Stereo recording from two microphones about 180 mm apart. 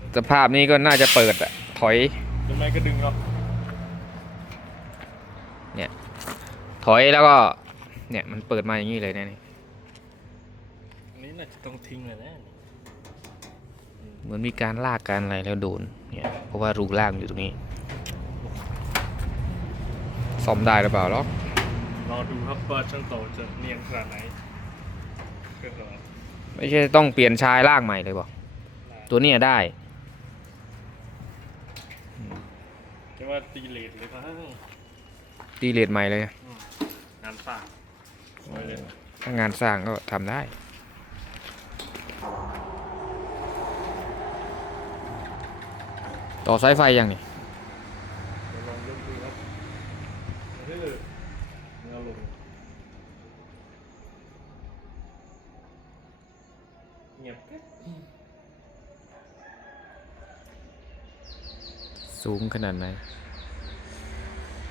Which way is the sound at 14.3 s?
5° left (ahead or behind).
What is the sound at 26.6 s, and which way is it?
Speech, 5° left (ahead or behind).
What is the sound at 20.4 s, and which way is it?
Speech, centre (ahead or behind).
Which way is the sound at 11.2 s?
55° right (ahead or behind).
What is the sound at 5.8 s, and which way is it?
Speech, 5° right (ahead or behind).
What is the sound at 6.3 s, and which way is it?
Mechanisms, 10° right (ahead or behind).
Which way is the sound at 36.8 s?
10° right (ahead or behind).